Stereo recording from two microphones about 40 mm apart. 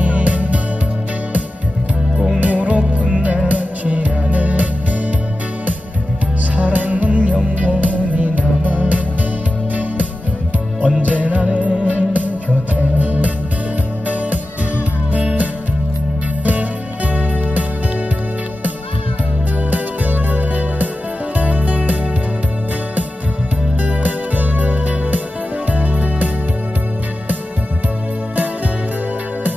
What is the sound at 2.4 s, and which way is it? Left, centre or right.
Music, right.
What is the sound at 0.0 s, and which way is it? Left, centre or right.
Music, right.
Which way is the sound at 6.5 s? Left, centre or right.
Right.